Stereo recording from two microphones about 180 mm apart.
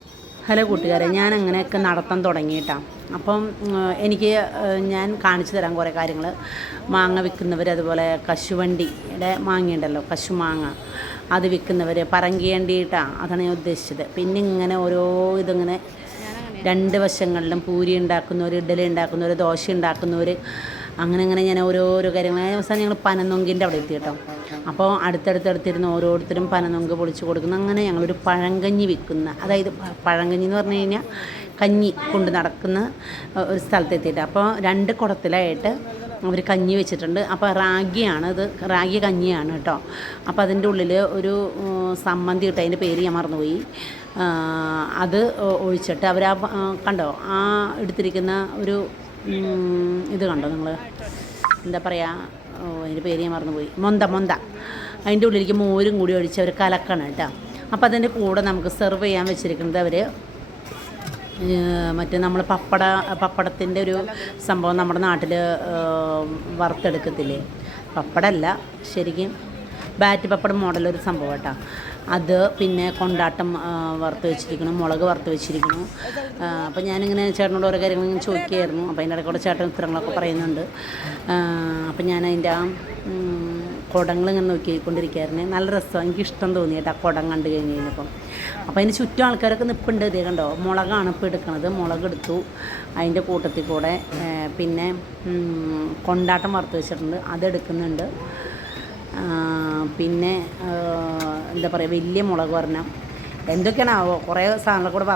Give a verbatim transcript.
Hello കൂട്ടുകാരെ, ഞാൻ അങ്ങനെയൊക്കെ നടത്താൻ തുടങ്ങിയിട്ടാണ്. അപ്പം എനിക്ക് ഞാൻ കാണിച്ചു തരാം കുറേ കാര്യങ്ങൾ. മാങ്ങ വിൽക്കുന്നവർ, അതുപോലെ കശുവണ്ടിയുടെ മാങ്ങയുണ്ടല്ലോ, കശുമാങ്ങ, അത് വിൽക്കുന്നവർ, പറങ്കിയണ്ടിയിട്ടാണ്, അതാണ് ഞാൻ ഉദ്ദേശിച്ചത്. പിന്നെ ഇങ്ങനെ ഓരോ ഇതിങ്ങനെ രണ്ട് വശങ്ങളിലും പൂരി ഉണ്ടാക്കുന്നവർ, ഇഡ്ഡലി ഉണ്ടാക്കുന്നവർ, ദോശ ഉണ്ടാക്കുന്നവർ, അങ്ങനെ അങ്ങനെ ഞാൻ ഓരോരോ കാര്യങ്ങൾ. അവസാനം ഞങ്ങൾ പനനൊങ്കിൻ്റെ അവിടെ എത്തി കേട്ടോ. അപ്പോൾ അടുത്തടുത്തടുത്തിരുന്ന് ഓരോരുത്തരും പനനൊങ്ക് പൊളിച്ച് കൊടുക്കുന്നു. അങ്ങനെ ഞങ്ങളൊരു പഴങ്കഞ്ഞി വിൽക്കുന്ന, അതായത് പഴങ്കഞ്ഞി എന്ന് പറഞ്ഞു കഴിഞ്ഞാൽ കഞ്ഞി കൊണ്ട് നടക്കുന്ന ഒരു സ്ഥലത്തെത്തിയിട്ട്, അപ്പോൾ രണ്ട് കുടത്തിലായിട്ട് അവർ കഞ്ഞി വെച്ചിട്ടുണ്ട്. അപ്പോൾ റാഗിയാണ് ഇത്, റാഗി കഞ്ഞിയാണ് കേട്ടോ. അപ്പോൾ അതിൻ്റെ ഉള്ളിൽ ഒരു സമ്മന്തി ഇട്ട്, അതിൻ്റെ പേര് ഞാൻ മറന്നുപോയി, അത് ഒഴിച്ചിട്ട് അവർ ആ കണ്ടോ ആ എടുത്തിരിക്കുന്ന ഒരു ഇത് കണ്ടോ നിങ്ങൾ, എന്താ പറയുക, അതിൻ്റെ പേര് ഞാൻ മറന്നുപോയി, മൊന്ത മൊന്ത അതിൻ്റെ ഉള്ളിലേക്ക് മോരും കൂടി ഒഴിച്ച് അവർ കലക്കണം കേട്ടോ. അപ്പോൾ അതിൻ്റെ കൂടെ നമുക്ക് സെർവ് ചെയ്യാൻ വെച്ചിരിക്കുന്നത് അവർ മറ്റേ നമ്മൾ പപ്പട പപ്പടത്തിൻ്റെ ഒരു സംഭവം നമ്മുടെ നാട്ടിൽ വറുത്തെടുക്കത്തില്ലേ, പപ്പടമല്ല ശരിക്കും ബാറ്റ് പപ്പടം മോഡലൊരു സംഭവം കേട്ടോ. അത് പിന്നെ കൊണ്ടാട്ടം വറുത്ത് വെച്ചിരിക്കണം, മുളക് വറുത്ത് വെച്ചിരിക്കണം. അപ്പോൾ ഞാനിങ്ങനെ ചേട്ടനോട് ഓരോ കാര്യങ്ങൾ ഇങ്ങനെ ചോദിക്കുകയായിരുന്നു. അപ്പോൾ അതിൻ്റെ ഇടയ്ക്കൂടെ ചേട്ടൻ ഉത്തരങ്ങളൊക്കെ പറയുന്നുണ്ട്. അപ്പോൾ ഞാൻ അതിൻ്റെ ആ കുടങ്ങളിങ്ങനെ നോക്കിക്കൊണ്ടിരിക്കുകയായിരുന്നു. നല്ല രസമാണ്, എനിക്കിഷ്ടം തോന്നി കേട്ടോ ആ കുടം കണ്ടു കഴിഞ്ഞ് കഴിഞ്ഞപ്പം. അപ്പോൾ അതിന് ചുറ്റും ആൾക്കാരൊക്കെ നിൽപ്പുണ്ട്. ഇതേ കണ്ടോ, മുളകാണ് ഇപ്പോൾ എടുക്കുന്നത്. മുളക് എടുത്തു, അതിൻ്റെ കൂട്ടത്തിൽ കൂടെ പിന്നെ കൊണ്ടാട്ടം വറുത്ത് വെച്ചിട്ടുണ്ട്, അതെടുക്കുന്നുണ്ട്. പിന്നെ എന്താ പറയുക, വലിയ മുളക് പറഞ്ഞാൽ എന്തൊക്കെയാണാവോ, കുറേ സാധനങ്ങൾ കൂടെ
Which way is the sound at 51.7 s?
Centre (ahead or behind).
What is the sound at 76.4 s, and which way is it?
A woman's voice, 5° right (ahead or behind).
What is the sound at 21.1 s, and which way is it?
A woman's voice, 5° right (ahead or behind).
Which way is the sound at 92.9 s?
10° right (ahead or behind).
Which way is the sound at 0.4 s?
10° right (ahead or behind).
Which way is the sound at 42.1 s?
Centre (ahead or behind).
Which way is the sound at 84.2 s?
10° right (ahead or behind).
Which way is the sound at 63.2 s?
5° right (ahead or behind).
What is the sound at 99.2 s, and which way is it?
Speech, 15° right (ahead or behind).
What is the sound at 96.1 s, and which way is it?
Speech, 15° right (ahead or behind).